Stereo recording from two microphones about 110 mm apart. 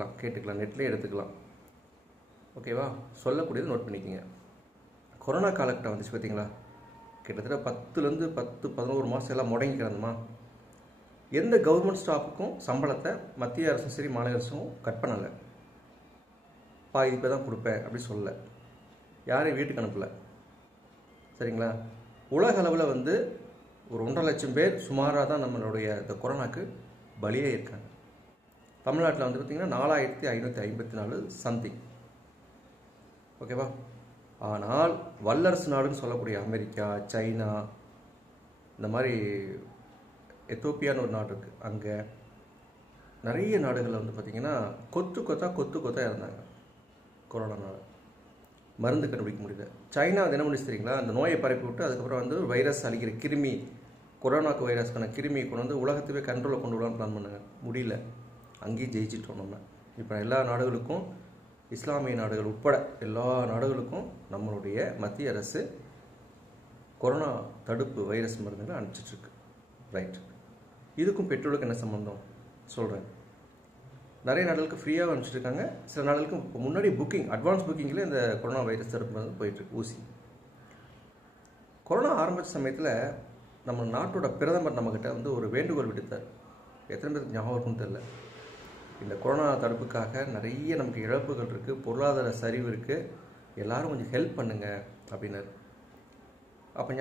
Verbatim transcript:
கேட்டுக்கலாம், நெட்லேயே எடுத்துக்கலாம். ஓகேவா? சொல்லக்கூடியது நோட் பண்ணிக்கோங்க. கொரோனா காலகட்டம் வந்துச்சு பார்த்தீங்களா? கிட்டத்தட்ட பத்துலேருந்து பத்து பதினோரு மாதம் எல்லாம் முடங்கி கிடந்துமா. எந்த கவர்மெண்ட் ஸ்டாஃபுக்கும் சம்பளத்தை மத்திய அரசும் சரி மாநில அரசும் கட் பண்ணலை. பாதி இப்போ தான் கொடுப்பேன் அப்படி சொல்லலை. யாரையும் வீட்டுக்கு அனுப்பலை. சரிங்களா? உலக அளவில் வந்து ஒரு ஒன்றரை லட்சம் பேர் சுமாராக தான் நம்மளுடைய இந்த கொரோனாக்கு பலியே இருக்காங்க. தமிழ்நாட்டில் வந்து பார்த்திங்கன்னா நாலாயிரத்தி ஐநூற்றி ஐம்பத்தி நாலு சம்திங். ஓகேவா? ஆனால் வல்லரசு நாடுன்னு சொல்லக்கூடிய அமெரிக்கா, சைனா, இந்த மாதிரி எத்தோப்பியான்னு ஒரு நாடு இருக்குது, அங்கே நிறைய நாடுகளில் வந்து பார்த்திங்கன்னா கொத்து கொத்தா கொத்து கொத்தா இருந்தாங்க கொரோனானால. மருந்து கண்டுபிடிக்க முடியல. சைனா அது என்ன பண்ணிச்சு தெரியுங்களா? அந்த நோயை பரப்பி விட்டு அதுக்கப்புறம் வந்து வைரஸ் அழிக்கிற கிருமி, கொரோனாக்கு வைரஸ்க்கான கிருமி கொண்டு வந்து உலகத்துவே கண்ட்ரோலில் கொண்டு விடலான்னு பிளான் பண்ணாங்க. முடியல. அங்கேயும் ஜெயிச்சிட்டோம் நம்ம. இப்போ எல்லா நாடுகளுக்கும், இஸ்லாமிய நாடுகள் உட்பட எல்லா நாடுகளுக்கும் நம்மளுடைய மத்திய அரசு கொரோனா தடுப்பு வைரஸ் மருந்துகளை அனுப்பிச்சிட்ருக்கு. ரைட். இதுக்கும் பெட்ரோலுக்கு என்ன சம்பந்தம் சொல்கிறேன். நிறைய நாடுகளுக்கு ஃப்ரீயாக அனுப்பிச்சிட்ருக்காங்க. சில நாடுகளுக்கு இப்போ முன்னாடி புக்கிங், அட்வான்ஸ் புக்கிங்கில் இந்த கொரோனா வைரஸ் தடுப்பு மருந்து போயிட்டுருக்கு, ஊசி. கொரோனா ஆரம்பித்த சமயத்தில் நம்ம நாட்டோட பிரதமர் நம்மக்கிட்ட வந்து ஒரு வேண்டுகோள் விடுத்தார். எத்தனை பேருக்கு ஞாபகம் இருக்குன்னு தெரியல. இந்த கொரோனா தடுப்புக்காக நிறைய நமக்கு இழப்புகள் இருக்குது, பொருளாதார சரிவு இருக்குது, எல்லோரும் கொஞ்சம் ஹெல்ப் பண்ணுங்கள் அப்படின்னாரு. அப்போ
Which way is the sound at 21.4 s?
20° right (ahead or behind).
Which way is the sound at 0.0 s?
25° right (ahead or behind).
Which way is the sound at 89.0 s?
20° right (ahead or behind).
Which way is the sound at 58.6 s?
20° right (ahead or behind).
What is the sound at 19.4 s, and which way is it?
A man's voice, 20° right (ahead or behind).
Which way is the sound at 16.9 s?
20° right (ahead or behind).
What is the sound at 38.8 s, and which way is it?
A man's voice, 20° right (ahead or behind).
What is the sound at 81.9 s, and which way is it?
A man's voice, 20° right (ahead or behind).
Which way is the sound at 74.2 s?
20° right (ahead or behind).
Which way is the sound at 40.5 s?
20° right (ahead or behind).